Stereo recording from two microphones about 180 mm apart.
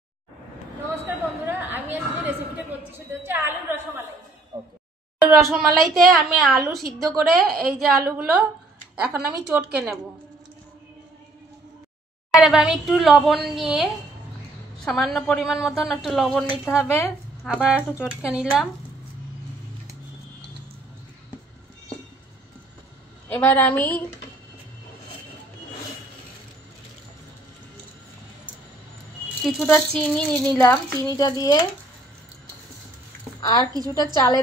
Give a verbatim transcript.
নমস্কার বন্ধুরা, আমি আজকে রেসিপিটা করছি সেটা হচ্ছে আলুর রসমালাই। ওকে, আলুর রসমালাইতে আমি আলু সিদ্ধ করে এই যে আলুগুলো এখন আমি চটকে নেব। আর এবার আমি একটু লবণ নিয়ে সামান্য পরিমাণ মতন একটু লবণ নিতে হবে, আবার একটু চটকে নিলাম। এবার আমি কিছুটা চিনি নিলাম, চিনিটা দিয়ে আর কিছুটা চালের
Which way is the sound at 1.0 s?
10° right (ahead or behind).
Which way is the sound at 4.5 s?
15° right (ahead or behind).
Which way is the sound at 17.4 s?
5° right (ahead or behind).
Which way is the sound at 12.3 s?
5° right (ahead or behind).